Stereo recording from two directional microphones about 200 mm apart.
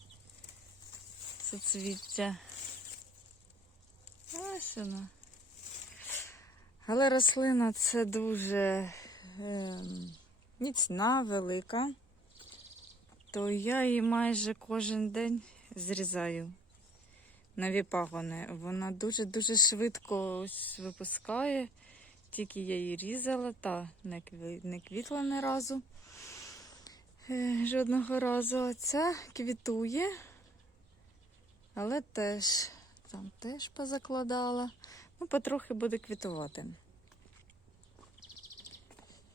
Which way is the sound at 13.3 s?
15° left (ahead or behind).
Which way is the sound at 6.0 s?
10° left (ahead or behind).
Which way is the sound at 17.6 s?
10° left (ahead or behind).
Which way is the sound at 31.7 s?
15° left (ahead or behind).